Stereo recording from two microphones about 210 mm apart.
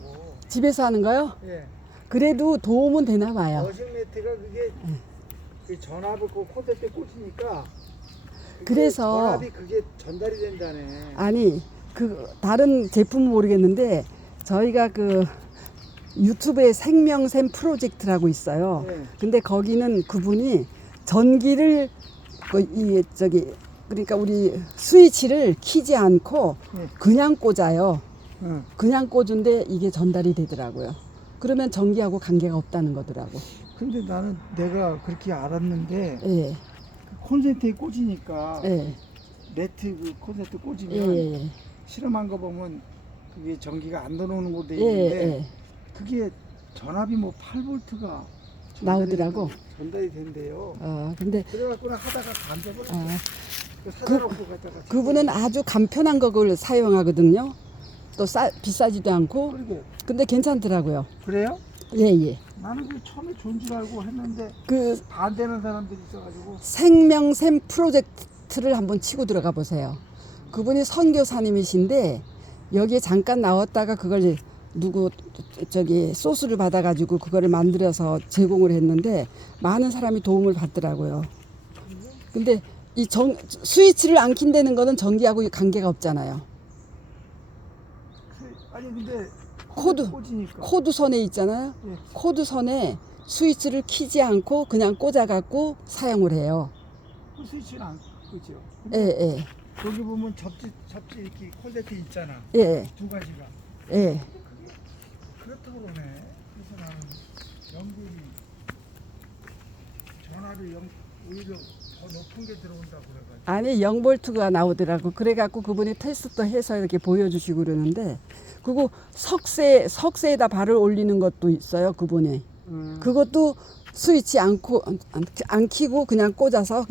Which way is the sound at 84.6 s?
20° right (ahead or behind).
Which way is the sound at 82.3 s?
20° right (ahead or behind).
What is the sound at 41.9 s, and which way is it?
Speech, 50° right (ahead or behind).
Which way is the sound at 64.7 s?
15° right (ahead or behind).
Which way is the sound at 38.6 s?
15° right (ahead or behind).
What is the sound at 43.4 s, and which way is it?
Speech, 55° right (ahead or behind).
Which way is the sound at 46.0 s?
50° right (ahead or behind).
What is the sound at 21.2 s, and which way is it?
Speech, 10° right (ahead or behind).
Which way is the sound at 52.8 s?
10° right (ahead or behind).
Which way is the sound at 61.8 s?
20° right (ahead or behind).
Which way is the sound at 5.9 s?
50° right (ahead or behind).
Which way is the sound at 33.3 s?
50° right (ahead or behind).